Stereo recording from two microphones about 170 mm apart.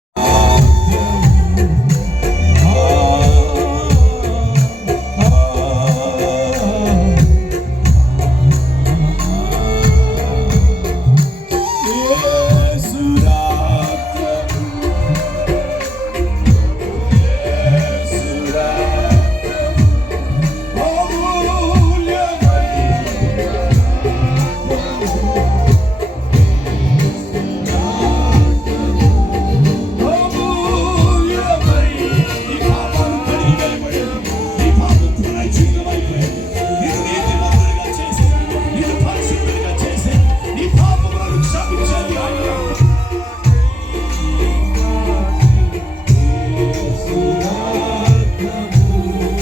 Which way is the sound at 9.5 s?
30° right (ahead or behind).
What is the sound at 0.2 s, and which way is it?
Music, 30° right (ahead or behind).